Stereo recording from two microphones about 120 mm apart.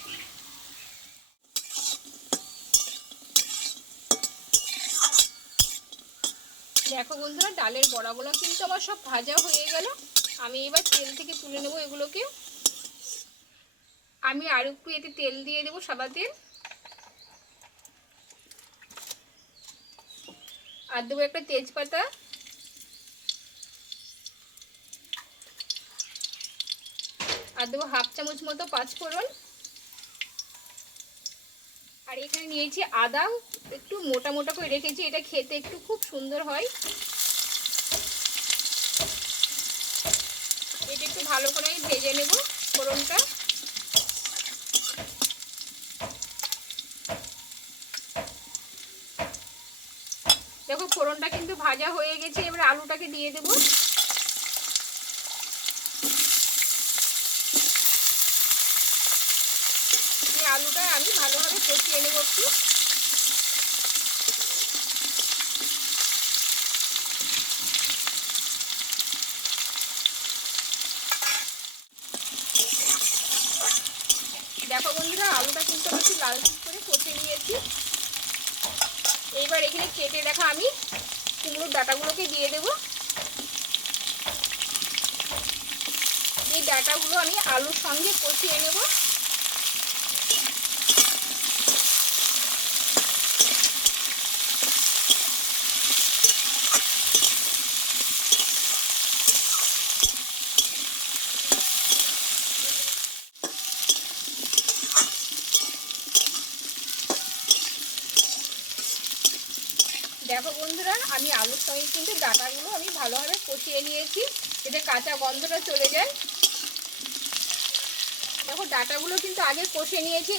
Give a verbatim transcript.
দেখো বন্ধুরা, ডালের বড়াগুলো কিন্তু আমার সব ভাজা হয়ে গেল। আমি এবার তেল থেকে তুলে নেব এগুলোকে। আমি আর একটু এতে তেল দিয়ে দেবো, সাদা তেল, আর দেবো একটা তেজপাতা, আর দেবো হাফ চামচ মতো পাঁচফোড়ন, আর এখানে নিয়েছি আদা, একটু মোটা মোটা করে রেখেছি, এটা খেতে একটু খুব সুন্দর হয়। এটা একটু ভালো করে আমি ভেজে নেব ফোড়নটা। দেখো ফোড়নটা কিন্তু ভাজা হয়ে গেছে, এবার আলুটাকে দিয়ে দেব। এই আলুটা আমি ভালোভাবে কষিয়ে নেব একটু। দেখো বন্ধুরা, আলুটা কিন্তু আমি একটু লাল করে কষে নিয়েছি। এইবার এখানে কেটে দেখা আমি কুমড়োর ডাঁটাগুলোকে দিয়ে দেব। এই ডাঁটাগুলো আমি আলুর সঙ্গে কষিয়ে নেব। দেখো বন্ধুরা, আমি আলুর সঙ্গে কিন্তু ডাঁটাগুলো আমি ভালোভাবে কষিয়ে নিয়েছি, এতে কাঁচা গন্ধটা চলে যায়। দেখো ডাঁটাগুলো কিন্তু আগে কষে নিয়েছি,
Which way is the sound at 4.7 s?
Centre (ahead or behind).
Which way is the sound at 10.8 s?
5° right (ahead or behind).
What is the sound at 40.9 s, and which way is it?
Frying, 5° right (ahead or behind).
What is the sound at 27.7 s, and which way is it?
Speech, 5° right (ahead or behind).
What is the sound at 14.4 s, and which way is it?
A woman's voice, 20° right (ahead or behind).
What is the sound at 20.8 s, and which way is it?
Speech, 15° right (ahead or behind).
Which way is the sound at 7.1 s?
25° right (ahead or behind).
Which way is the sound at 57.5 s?
5° right (ahead or behind).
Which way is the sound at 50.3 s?
5° right (ahead or behind).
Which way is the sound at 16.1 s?
15° right (ahead or behind).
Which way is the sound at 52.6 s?
20° right (ahead or behind).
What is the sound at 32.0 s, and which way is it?
Speech, 20° right (ahead or behind).